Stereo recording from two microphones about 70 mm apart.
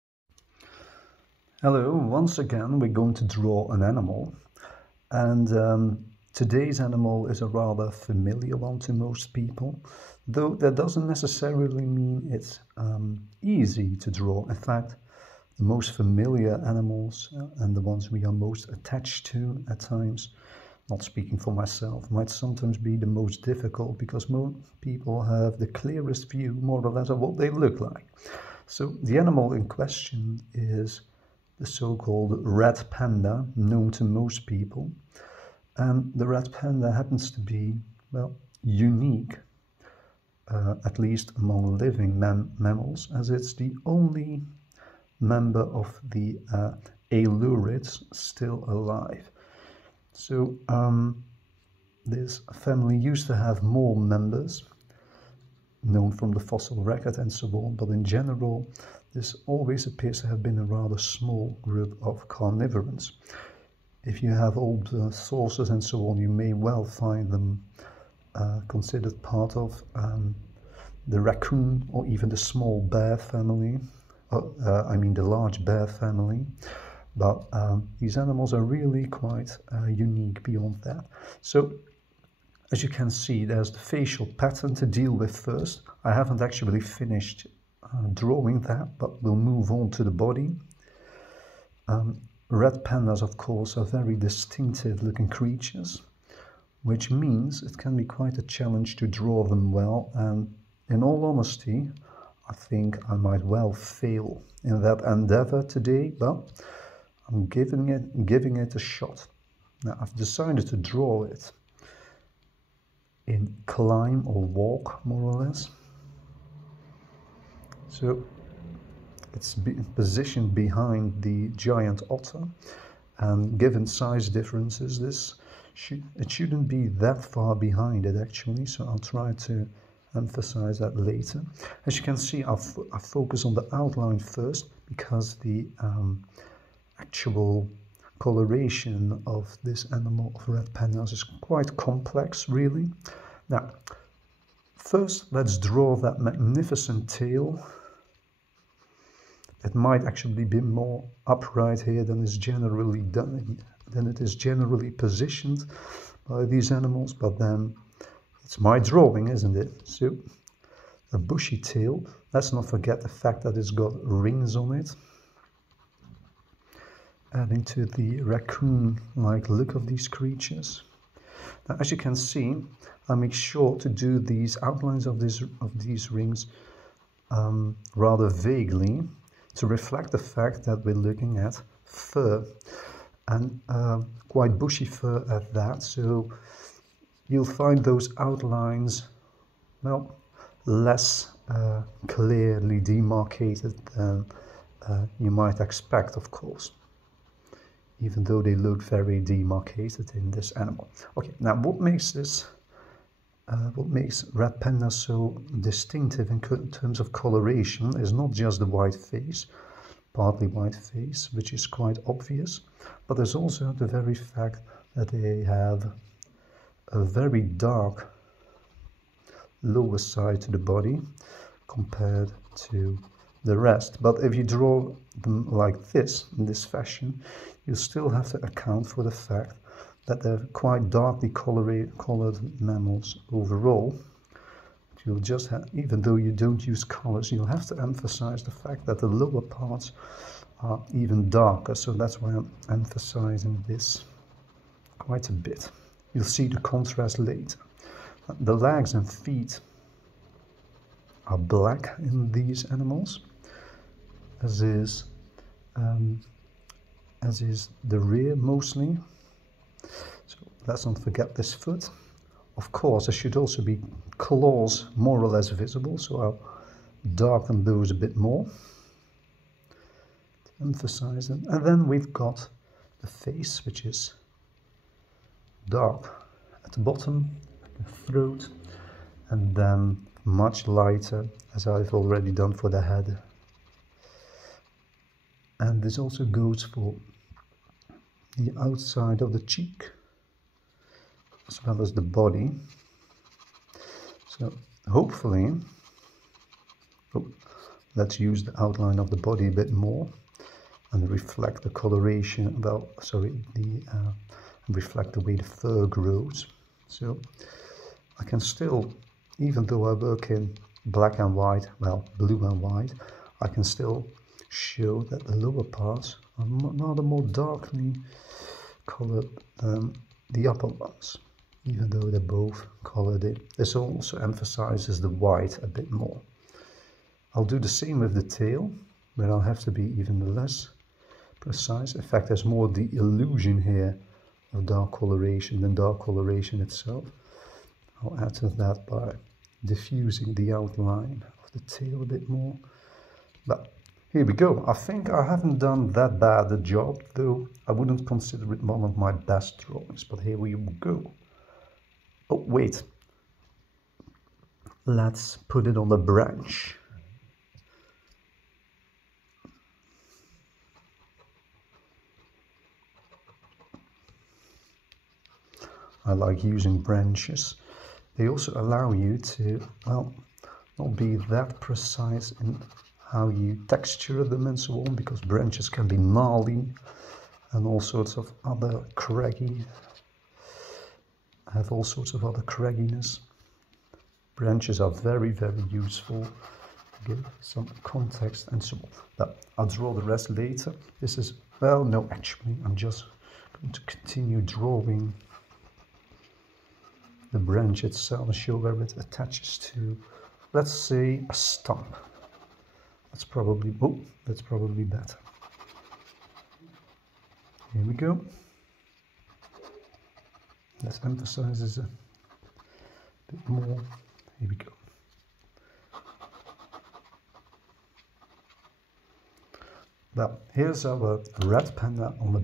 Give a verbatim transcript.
Hello, once again we're going to draw an animal, and um, today's animal is a rather familiar one to most people, though that doesn't necessarily mean it's um, easy to draw. In fact, the most familiar animals and the ones we are most attached to at times, not speaking for myself, might sometimes be the most difficult because most people have the clearest view more or less of what they look like. So the animal in question is the so-called red panda, known to most people. And the red panda happens to be, well, unique, uh, at least among living mam mammals, as it's the only member of the uh, ailurids still alive. So um, this family used to have more members, known from the fossil record and so on, but in general, this always appears to have been a rather small group of carnivorans. If you have old uh, sources and so on, you may well find them uh, considered part of um, the raccoon or even the small bear family, uh, uh, I mean the large bear family. But um, these animals are really quite uh, unique beyond that. So, as you can see, there's the facial pattern to deal with first. I haven't actually finished uh, drawing that, but we'll move on to the body. Um, red pandas, of course, are very distinctive looking creatures, which means it can be quite a challenge to draw them well. And in all honesty, I think I might well fail in that endeavor today, but I'm giving it, giving it a shot. Now, I've decided to draw it in climb or walk, more or less. So it's be positioned behind the giant otter, and given size differences, this should, it shouldn't be that far behind it actually, so I'll try to emphasize that later. As you can see, I'll, f I'll focus on the outline first, because the um, actual coloration of this animal of red pandas is quite complex, really. Now, first let's draw that magnificent tail. It might actually be more upright here than is generally done, than it is generally positioned by these animals, but then it's my drawing, isn't it? So, a bushy tail. Let's not forget the fact that it's got rings on it, adding to the raccoon-like look of these creatures. Now, as you can see, I make sure to do these outlines of, this, of these rings um, rather vaguely, to reflect the fact that we're looking at fur, and uh, quite bushy fur at that. So you'll find those outlines, well, less uh, clearly demarcated than uh, you might expect, of course, even though they look very demarcated in this animal. Okay, now what makes this, uh, what makes red pandas so distinctive in terms of coloration is not just the white face, partly white face, which is quite obvious, but there's also the very fact that they have a very dark lower side to the body compared to the rest. But if you draw them like this, in this fashion, you still have to account for the fact that they're quite darkly colored mammals overall. You'll just have, even though you don't use colors, you'll have to emphasize the fact that the lower parts are even darker. So that's why I'm emphasizing this quite a bit. You'll see the contrast later. The legs and feet are black in these animals, as is um, as is the rear mostly. So let's not forget this foot. Of course, there should also be claws more or less visible, so I'll darken those a bit more to emphasize them. And then we've got the face, which is dark at the bottom, the throat, and then much lighter, as I've already done for the head. And this also goes for the outside of the cheek, as well as the body. So hopefully, oh, let's use the outline of the body a bit more and reflect the coloration, well, sorry, the uh, reflect the way the fur grows. So I can still, even though I work in black and white, well, blue and white, I can still show that the lower parts are rather more darkly colored than the upper ones, even though they're both colored in. This also emphasizes the white a bit more. I'll do the same with the tail, but I'll have to be even less precise. In fact, there's more the illusion here of dark coloration than dark coloration itself. I'll add to that by diffusing the outline of the tail a bit more. But here we go. I think I haven't done that bad a job, though I wouldn't consider it one of my best drawings. But here we go. Oh, wait. Let's put it on the branch. I like using branches. They also allow you to, well, not be that precise in how you texture them and so on, because branches can be gnarly and all sorts of other craggy, have all sorts of other cragginess. Branches are very, very useful to give some context and so on. But I'll draw the rest later. This is, well, no, actually, I'm just going to continue drawing the branch itself and show where it attaches to, let's say, a stump. That's probably, oh, that's probably better. Here we go. Let's emphasize this a bit more. Here we go. Well, here's our red panda on the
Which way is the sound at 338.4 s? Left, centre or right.
Centre.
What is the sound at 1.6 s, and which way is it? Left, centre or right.
Speech, right.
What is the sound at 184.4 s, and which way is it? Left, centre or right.
Speech, centre.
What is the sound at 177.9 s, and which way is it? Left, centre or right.
Speech, centre.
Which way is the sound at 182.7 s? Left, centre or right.
Right.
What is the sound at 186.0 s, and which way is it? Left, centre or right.
Speech, centre.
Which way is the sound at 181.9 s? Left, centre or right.
Centre.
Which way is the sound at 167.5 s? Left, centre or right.
Centre.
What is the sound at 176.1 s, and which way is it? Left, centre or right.
Speech, centre.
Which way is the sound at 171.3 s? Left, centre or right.
Centre.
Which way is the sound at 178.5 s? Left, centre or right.
Centre.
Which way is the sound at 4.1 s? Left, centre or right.
Right.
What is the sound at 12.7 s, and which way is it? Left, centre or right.
Speech, right.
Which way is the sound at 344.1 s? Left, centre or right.
Centre.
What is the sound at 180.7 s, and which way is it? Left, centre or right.
Speech, right.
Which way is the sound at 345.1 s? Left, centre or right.
Right.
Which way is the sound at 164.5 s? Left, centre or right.
Centre.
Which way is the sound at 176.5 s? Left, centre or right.
Centre.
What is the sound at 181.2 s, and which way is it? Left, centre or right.
Speech, centre.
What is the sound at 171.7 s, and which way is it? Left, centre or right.
Speech, centre.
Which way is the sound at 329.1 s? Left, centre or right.
Centre.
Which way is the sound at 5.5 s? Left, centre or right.
Centre.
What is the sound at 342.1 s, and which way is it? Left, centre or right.
Speech, centre.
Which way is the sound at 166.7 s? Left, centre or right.
Right.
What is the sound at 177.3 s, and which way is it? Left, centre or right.
Speech, centre.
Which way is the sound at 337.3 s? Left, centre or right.
Centre.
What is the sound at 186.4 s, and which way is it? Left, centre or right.
Speech, centre.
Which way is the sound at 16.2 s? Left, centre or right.
Right.